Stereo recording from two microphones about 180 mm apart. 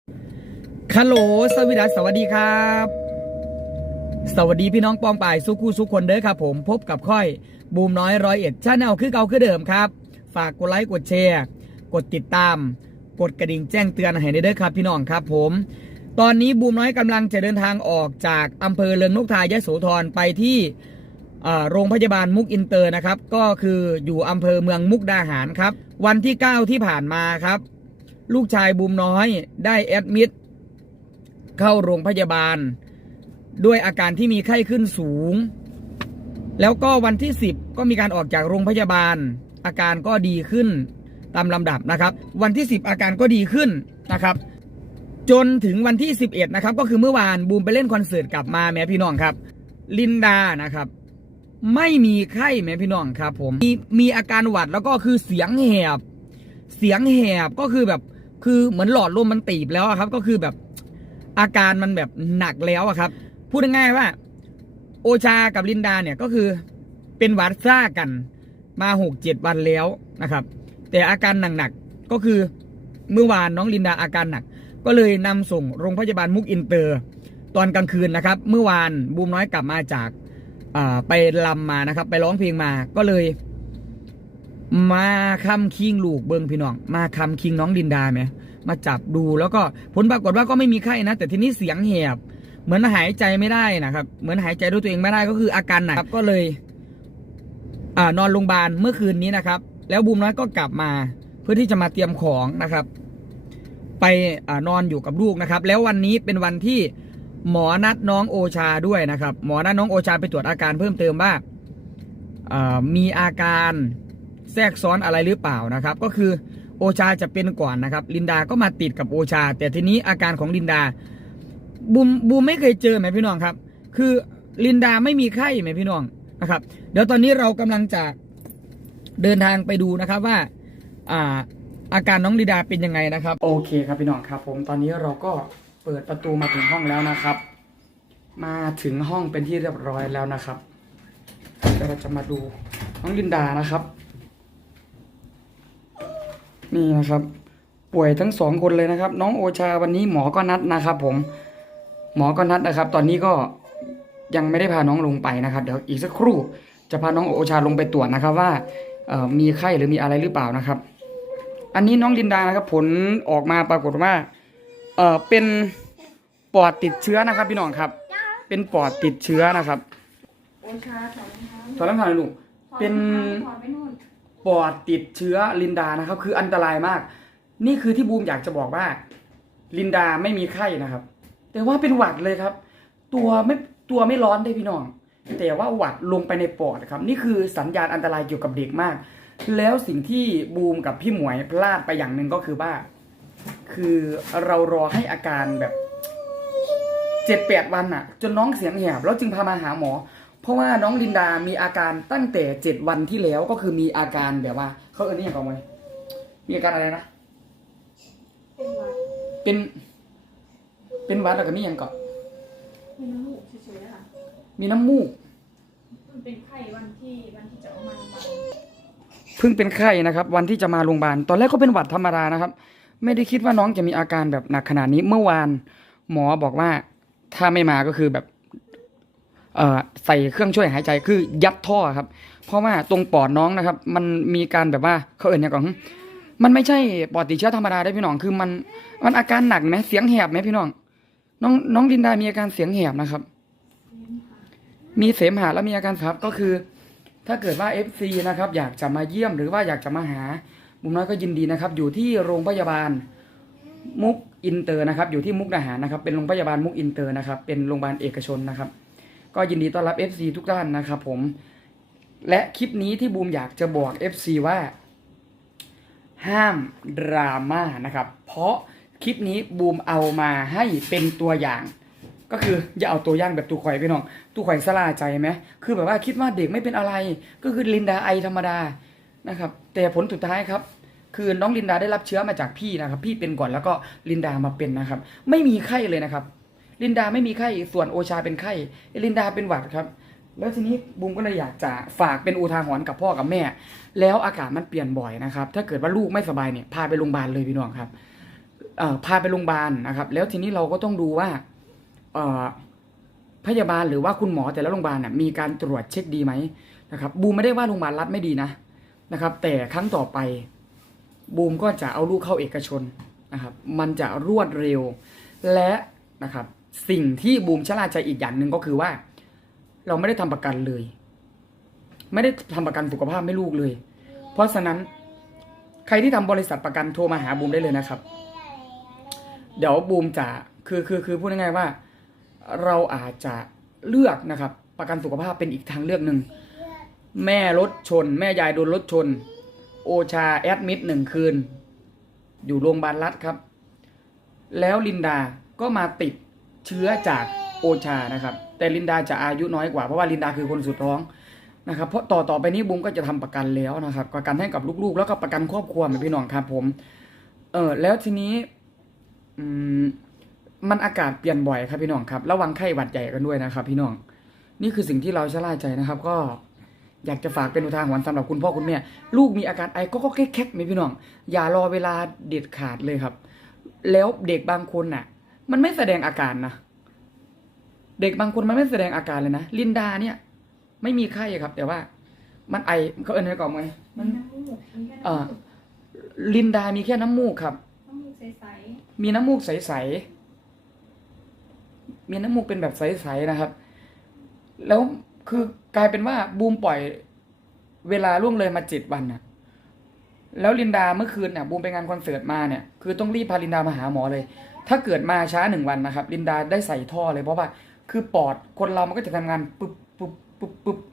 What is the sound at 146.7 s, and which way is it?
A man's voice, centre (ahead or behind).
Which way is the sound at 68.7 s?
5° right (ahead or behind).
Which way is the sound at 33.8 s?
5° right (ahead or behind).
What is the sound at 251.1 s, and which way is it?
Speech, 5° right (ahead or behind).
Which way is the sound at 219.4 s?
Centre (ahead or behind).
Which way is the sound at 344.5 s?
Centre (ahead or behind).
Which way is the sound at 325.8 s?
Centre (ahead or behind).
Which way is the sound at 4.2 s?
5° right (ahead or behind).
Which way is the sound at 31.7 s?
5° right (ahead or behind).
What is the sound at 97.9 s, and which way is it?
A man's voice, 5° right (ahead or behind).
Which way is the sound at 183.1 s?
10° right (ahead or behind).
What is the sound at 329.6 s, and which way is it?
A woman's voice, 5° right (ahead or behind).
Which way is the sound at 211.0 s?
25° right (ahead or behind).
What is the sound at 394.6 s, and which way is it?
Speech, centre (ahead or behind).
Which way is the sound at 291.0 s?
10° right (ahead or behind).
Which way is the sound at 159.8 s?
Centre (ahead or behind).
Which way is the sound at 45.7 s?
5° right (ahead or behind).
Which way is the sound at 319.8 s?
5° right (ahead or behind).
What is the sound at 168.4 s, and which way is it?
Speech, 5° right (ahead or behind).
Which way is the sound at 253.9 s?
10° right (ahead or behind).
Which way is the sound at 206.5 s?
25° right (ahead or behind).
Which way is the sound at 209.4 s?
30° right (ahead or behind).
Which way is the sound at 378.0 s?
Centre (ahead or behind).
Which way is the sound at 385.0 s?
Centre (ahead or behind).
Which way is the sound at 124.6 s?
10° right (ahead or behind).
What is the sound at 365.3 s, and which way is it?
Speech, centre (ahead or behind).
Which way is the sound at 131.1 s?
10° right (ahead or behind).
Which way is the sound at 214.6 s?
20° right (ahead or behind).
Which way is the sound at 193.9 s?
10° right (ahead or behind).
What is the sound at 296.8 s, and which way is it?
Speech, centre (ahead or behind).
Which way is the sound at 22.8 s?
5° right (ahead or behind).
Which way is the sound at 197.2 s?
10° right (ahead or behind).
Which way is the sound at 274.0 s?
5° right (ahead or behind).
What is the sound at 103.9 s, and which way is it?
Speech, 5° right (ahead or behind).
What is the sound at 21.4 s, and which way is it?
Speech, 5° right (ahead or behind).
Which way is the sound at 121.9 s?
10° right (ahead or behind).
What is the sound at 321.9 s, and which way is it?
A woman's voice, 5° right (ahead or behind).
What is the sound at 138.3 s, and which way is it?
A man's voice, 5° right (ahead or behind).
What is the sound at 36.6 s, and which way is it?
Speech, 5° right (ahead or behind).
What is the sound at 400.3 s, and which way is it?
Speech, centre (ahead or behind).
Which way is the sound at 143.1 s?
Centre (ahead or behind).